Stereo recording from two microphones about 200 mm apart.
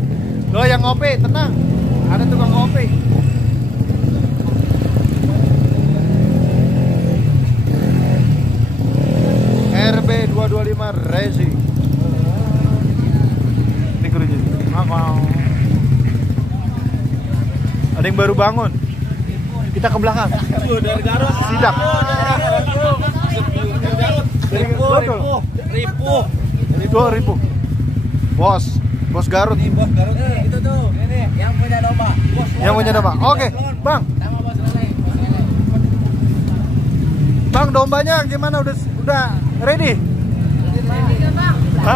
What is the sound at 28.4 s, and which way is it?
Speech, centre (ahead or behind).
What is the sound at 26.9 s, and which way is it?
Speech, centre (ahead or behind).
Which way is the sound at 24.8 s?
25° right (ahead or behind).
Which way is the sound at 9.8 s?
Centre (ahead or behind).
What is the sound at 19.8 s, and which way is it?
Speech, 5° right (ahead or behind).